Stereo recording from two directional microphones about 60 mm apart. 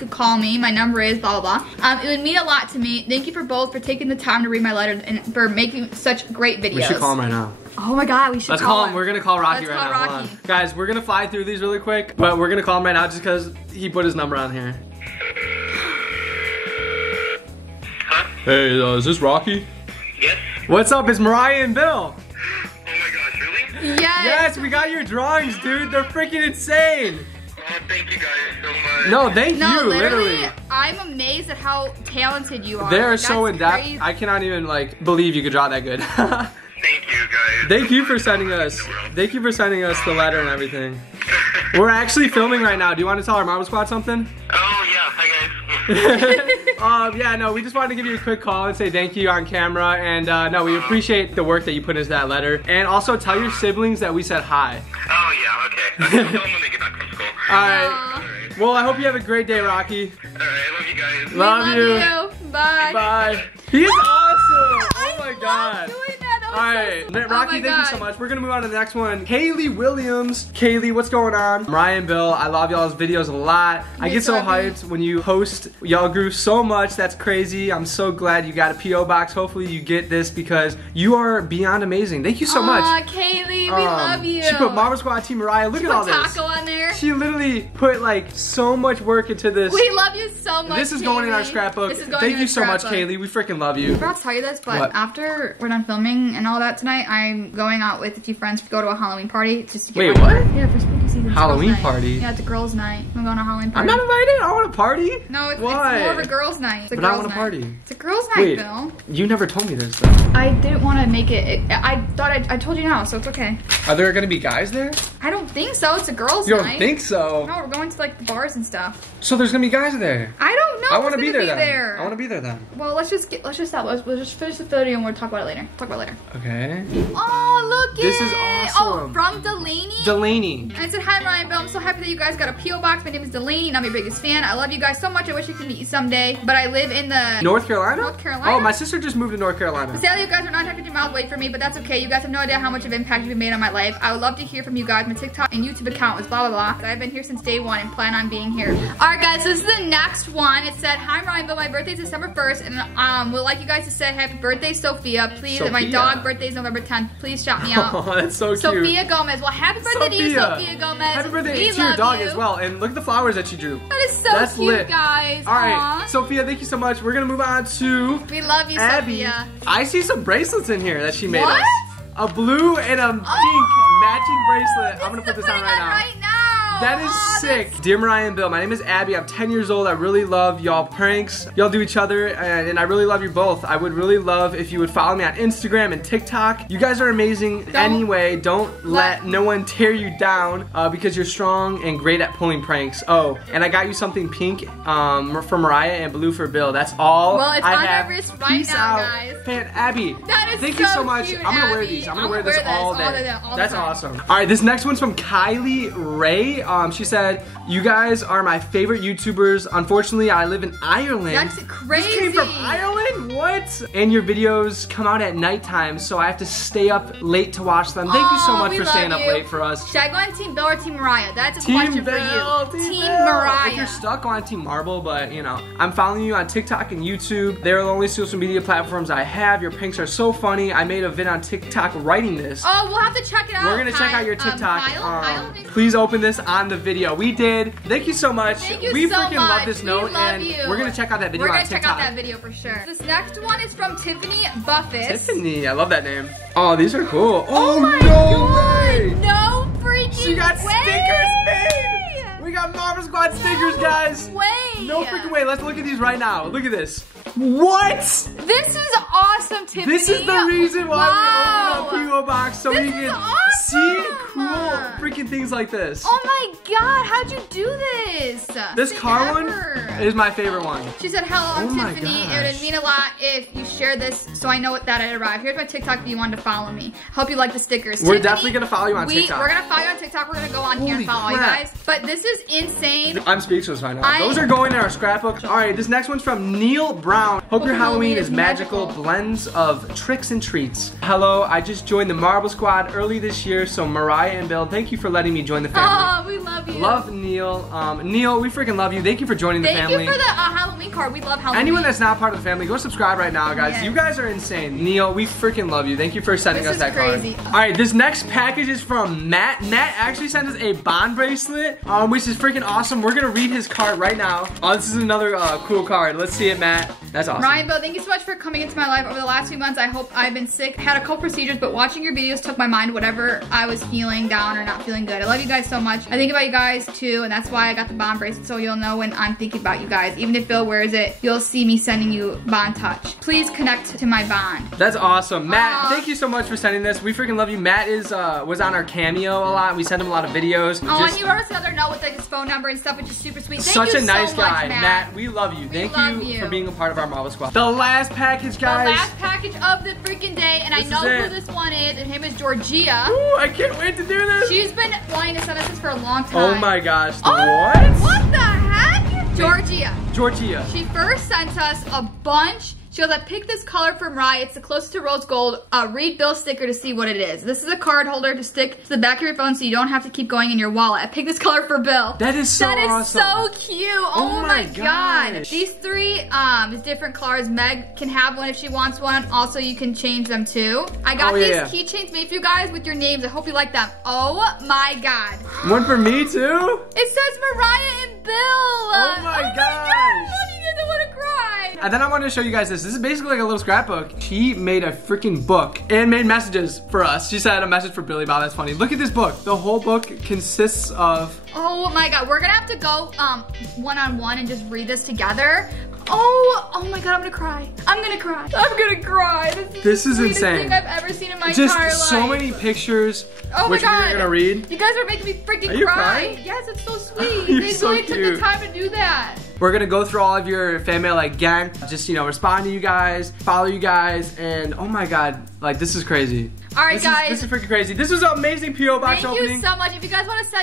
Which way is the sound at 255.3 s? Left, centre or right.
Centre.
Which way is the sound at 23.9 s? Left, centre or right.
Right.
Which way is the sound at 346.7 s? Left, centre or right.
Centre.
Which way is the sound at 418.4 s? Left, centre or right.
Right.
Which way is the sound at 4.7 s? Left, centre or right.
Centre.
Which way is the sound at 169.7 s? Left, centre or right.
Centre.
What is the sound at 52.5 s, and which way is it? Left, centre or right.
Speech, centre.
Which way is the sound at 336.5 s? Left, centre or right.
Centre.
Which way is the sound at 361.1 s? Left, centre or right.
Right.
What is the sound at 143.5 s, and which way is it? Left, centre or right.
A woman's voice, right.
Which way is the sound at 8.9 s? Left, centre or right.
Centre.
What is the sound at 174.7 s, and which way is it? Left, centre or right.
A woman's voice, right.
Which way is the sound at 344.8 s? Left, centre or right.
Left.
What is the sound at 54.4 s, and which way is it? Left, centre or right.
Speech, centre.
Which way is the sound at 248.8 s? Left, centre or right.
Right.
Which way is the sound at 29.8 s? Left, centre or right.
Right.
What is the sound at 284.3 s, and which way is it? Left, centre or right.
Speech, left.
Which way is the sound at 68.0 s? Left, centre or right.
Left.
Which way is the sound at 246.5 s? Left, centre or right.
Centre.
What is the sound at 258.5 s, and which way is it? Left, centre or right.
A woman's voice, right.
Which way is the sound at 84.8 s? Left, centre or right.
Centre.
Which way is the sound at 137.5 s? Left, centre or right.
Centre.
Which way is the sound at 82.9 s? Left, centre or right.
Right.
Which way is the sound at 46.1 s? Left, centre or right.
Right.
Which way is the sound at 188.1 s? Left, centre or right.
Centre.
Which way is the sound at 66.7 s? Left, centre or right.
Left.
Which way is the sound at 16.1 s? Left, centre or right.
Centre.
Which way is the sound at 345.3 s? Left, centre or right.
Centre.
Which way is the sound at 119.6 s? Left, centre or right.
Centre.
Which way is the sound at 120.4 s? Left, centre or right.
Right.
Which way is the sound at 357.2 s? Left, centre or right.
Right.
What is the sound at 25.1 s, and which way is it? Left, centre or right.
A man's voice, centre.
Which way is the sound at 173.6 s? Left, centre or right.
Centre.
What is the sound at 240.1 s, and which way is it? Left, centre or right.
A child's voice, right.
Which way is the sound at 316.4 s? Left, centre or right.
Centre.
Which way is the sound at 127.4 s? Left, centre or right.
Right.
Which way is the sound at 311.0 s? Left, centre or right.
Centre.